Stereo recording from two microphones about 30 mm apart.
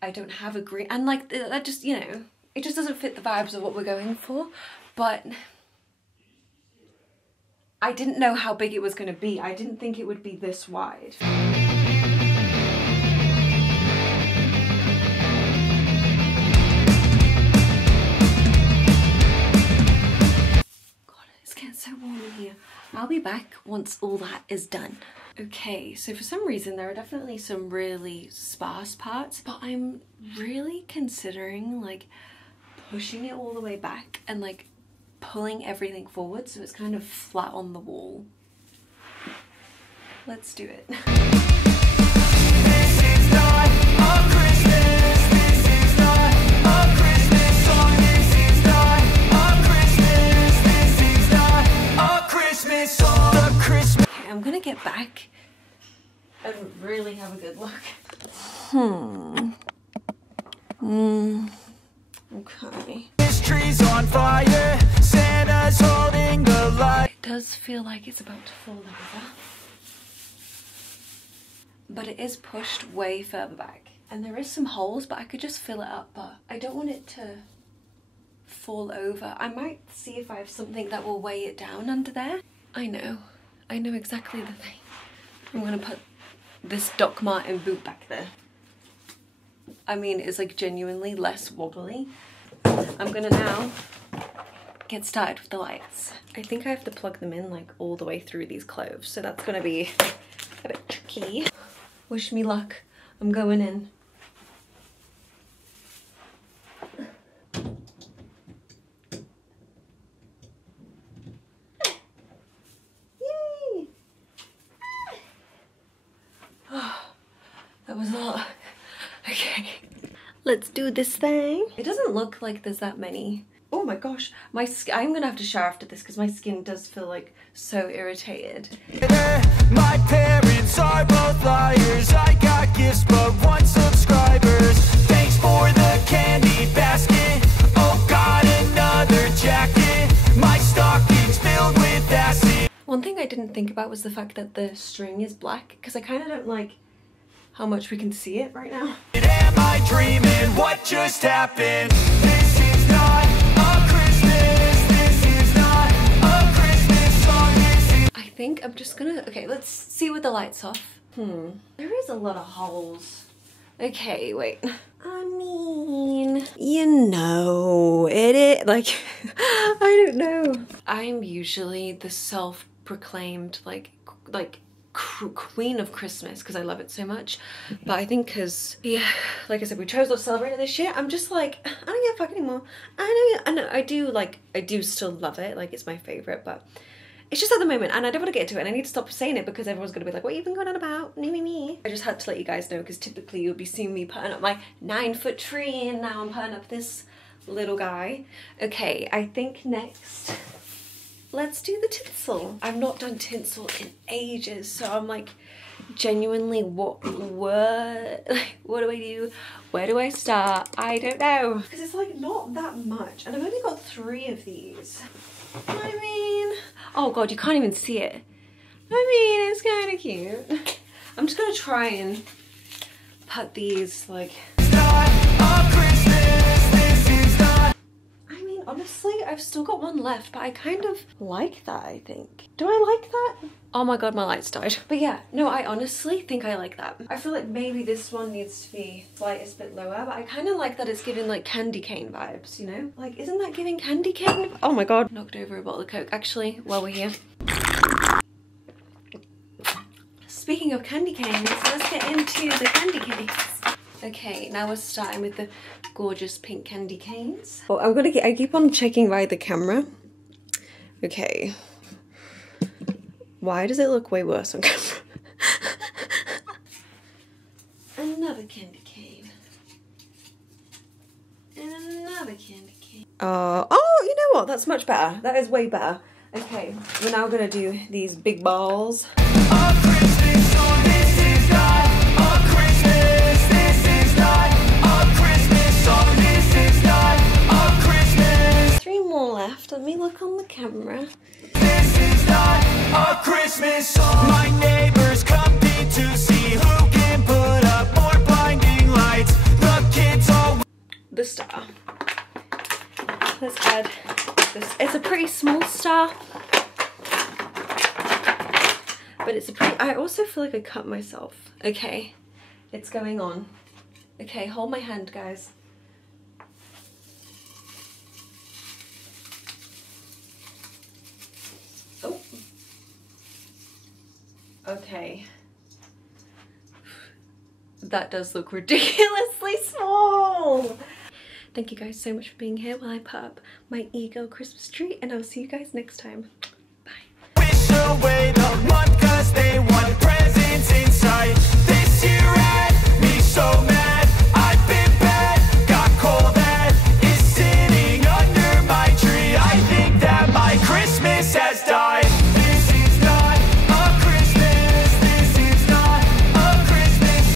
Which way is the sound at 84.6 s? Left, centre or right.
Centre.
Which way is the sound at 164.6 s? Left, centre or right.
Right.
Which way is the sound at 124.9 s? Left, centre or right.
Centre.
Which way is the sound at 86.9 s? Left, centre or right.
Centre.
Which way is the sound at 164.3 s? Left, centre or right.
Right.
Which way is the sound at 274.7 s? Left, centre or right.
Right.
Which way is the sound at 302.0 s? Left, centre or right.
Centre.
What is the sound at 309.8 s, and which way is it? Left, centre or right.
Speech, centre.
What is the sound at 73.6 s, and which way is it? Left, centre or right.
A woman's voice, centre.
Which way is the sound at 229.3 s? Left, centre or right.
Centre.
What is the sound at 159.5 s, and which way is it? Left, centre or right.
A woman's voice, left.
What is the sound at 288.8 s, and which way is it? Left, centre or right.
Music, centre.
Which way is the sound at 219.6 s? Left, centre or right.
Centre.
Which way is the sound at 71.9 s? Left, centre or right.
Centre.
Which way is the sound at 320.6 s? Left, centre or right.
Centre.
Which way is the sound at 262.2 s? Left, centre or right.
Centre.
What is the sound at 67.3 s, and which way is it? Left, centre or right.
A woman's voice, left.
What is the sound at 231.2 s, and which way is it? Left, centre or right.
A woman's voice, left.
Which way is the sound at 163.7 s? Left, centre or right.
Centre.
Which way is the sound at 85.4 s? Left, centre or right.
Left.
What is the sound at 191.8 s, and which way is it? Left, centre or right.
A woman's voice, centre.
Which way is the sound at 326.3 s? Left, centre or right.
Left.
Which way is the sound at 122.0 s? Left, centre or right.
Left.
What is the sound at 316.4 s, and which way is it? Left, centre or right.
Dishes, centre.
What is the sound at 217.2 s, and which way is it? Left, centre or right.
Speech, left.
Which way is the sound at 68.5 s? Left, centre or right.
Centre.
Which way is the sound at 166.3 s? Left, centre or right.
Centre.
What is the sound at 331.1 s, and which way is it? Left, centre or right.
Speech, centre.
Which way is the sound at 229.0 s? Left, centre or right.
Left.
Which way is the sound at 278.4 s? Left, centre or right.
Right.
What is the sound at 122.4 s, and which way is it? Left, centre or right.
Speech, centre.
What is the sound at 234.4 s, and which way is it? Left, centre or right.
Speech, left.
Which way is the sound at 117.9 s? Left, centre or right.
Right.